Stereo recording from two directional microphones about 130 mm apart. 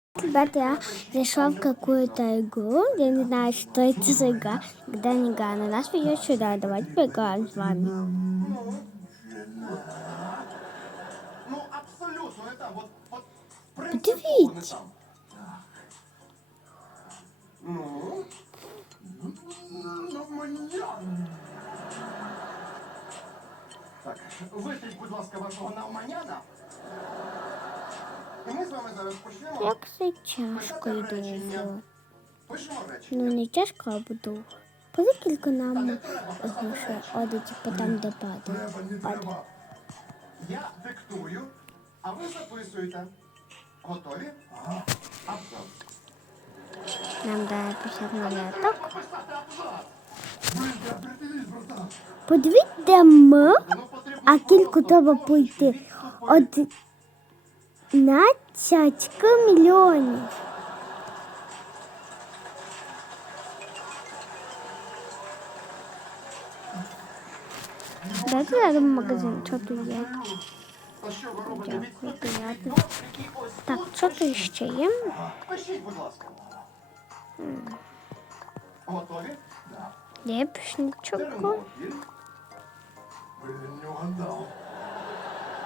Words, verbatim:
Ребята, я зашла в какую-то игру, я не знаю, что это за игра, когда не играю, но нас ведет сюда, давайте поиграем с вами. Подивіться. Так, витріть, будь ласка, вашого навманяна. І ми з вами зараз почнемо. Як це тяжко йду. Ну не тяжко, а буду. Коли кілька нам грошей, оде, типу там, де падає. Я диктую, а ви записуєте. Готові? Абзац. Нам дає писати монеток. Подивіться, де ми, а кілько треба пойти. Одинадцять мільйонів. Дайте я в магазин, що тут є. Дякую, приятно. Так, що тут ще є? Пишіть, будь ласка. Готові? Є більш нічого.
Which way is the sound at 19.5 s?
Centre (ahead or behind).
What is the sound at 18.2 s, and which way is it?
Dog, 5° right (ahead or behind).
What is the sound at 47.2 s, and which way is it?
Speech, centre (ahead or behind).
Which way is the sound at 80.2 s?
5° left (ahead or behind).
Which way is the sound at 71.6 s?
Centre (ahead or behind).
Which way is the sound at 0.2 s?
5° left (ahead or behind).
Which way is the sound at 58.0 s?
15° right (ahead or behind).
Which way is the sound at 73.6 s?
Centre (ahead or behind).